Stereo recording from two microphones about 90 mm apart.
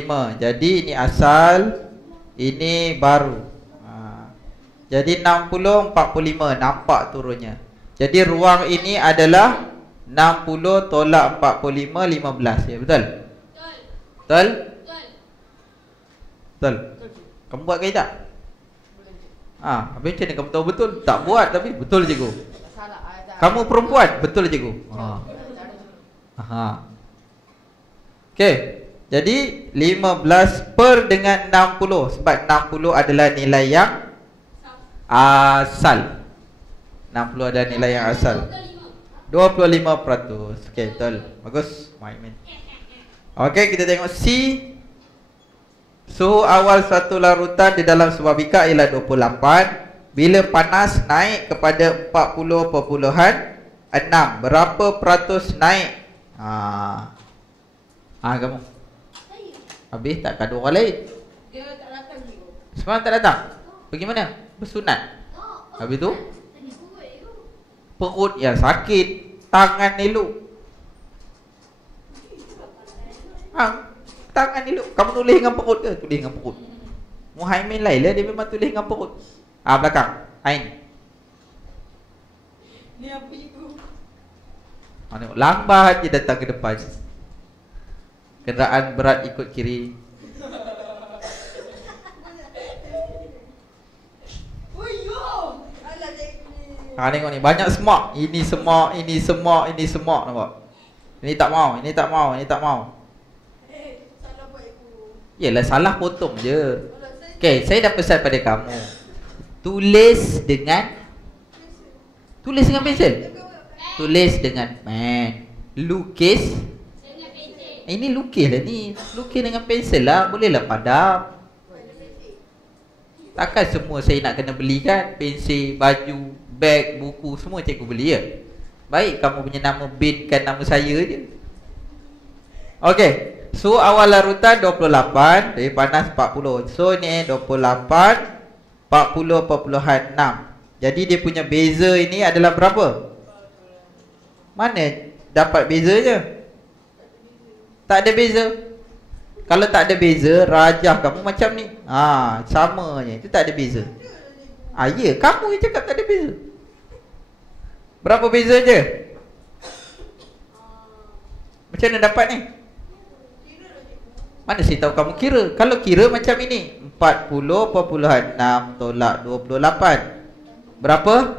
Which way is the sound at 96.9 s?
Centre (ahead or behind).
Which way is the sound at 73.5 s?
Centre (ahead or behind).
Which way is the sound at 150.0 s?
Centre (ahead or behind).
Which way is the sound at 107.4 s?
Centre (ahead or behind).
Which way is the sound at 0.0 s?
Centre (ahead or behind).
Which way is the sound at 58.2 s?
Centre (ahead or behind).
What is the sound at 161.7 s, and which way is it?
A man's voice, centre (ahead or behind).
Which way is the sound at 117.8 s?
Centre (ahead or behind).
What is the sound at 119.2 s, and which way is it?
A man's voice, centre (ahead or behind).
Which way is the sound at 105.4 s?
Centre (ahead or behind).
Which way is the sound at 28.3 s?
Centre (ahead or behind).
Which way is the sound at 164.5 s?
Centre (ahead or behind).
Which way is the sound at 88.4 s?
Centre (ahead or behind).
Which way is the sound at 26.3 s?
Centre (ahead or behind).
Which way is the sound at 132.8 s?
Centre (ahead or behind).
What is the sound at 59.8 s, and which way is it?
A man's voice, centre (ahead or behind).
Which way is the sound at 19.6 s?
Centre (ahead or behind).